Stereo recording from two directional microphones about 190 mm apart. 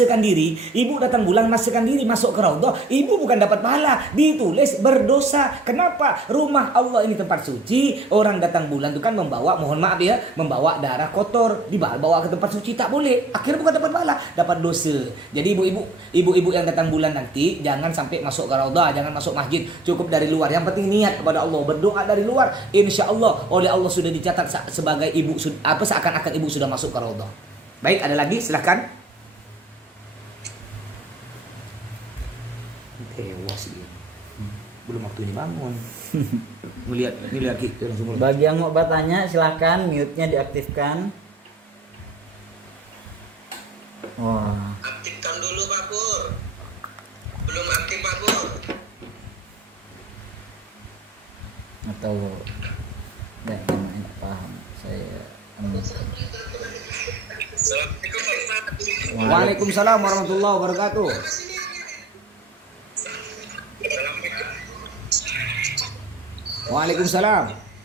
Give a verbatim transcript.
diri, ibu datang bulan masukkan diri masuk ke Raudhah, ibu bukan dapat pahala, ditulis berdosa. Kenapa? Rumah Allah ini tempat suci, orang datang bulan itu kan membawa, mohon maaf ya, membawa darah kotor, dibawa ke tempat suci, tak boleh. Akhirnya bukan dapat pahala, dapat dosa. Jadi ibu-ibu, ibu-ibu yang datang bulan nanti jangan sampai masuk ke Raudhah, jangan masuk masjid, cukup dari luar. Yang penting niat kepada Allah, berdoa dari luar, insya Allah oleh Allah sudah dicatat sebagai ibu, apa seakan-akan ibu sudah masuk ke Raudhah. Baik, ada lagi? Silahkan. Tewas dia. Belum waktunya bangun. Melihat ini lagi. Bagi yang mau bertanya silahkan mute-nya diaktifkan. Wah. Aktifkan dulu Pak Pur. Belum aktif Pak Pur. Atau enggak yang paham saya. Assalamualaikum. Waalaikumsalam warahmatullahi wabarakatuh. Waalaikumsalam.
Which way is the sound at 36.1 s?
50° right (ahead or behind).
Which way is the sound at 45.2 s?
60° right (ahead or behind).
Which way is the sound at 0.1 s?
35° right (ahead or behind).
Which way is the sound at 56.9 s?
60° right (ahead or behind).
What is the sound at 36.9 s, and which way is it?
Speech, 10° right (ahead or behind).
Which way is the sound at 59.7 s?
20° right (ahead or behind).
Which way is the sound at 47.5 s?
60° right (ahead or behind).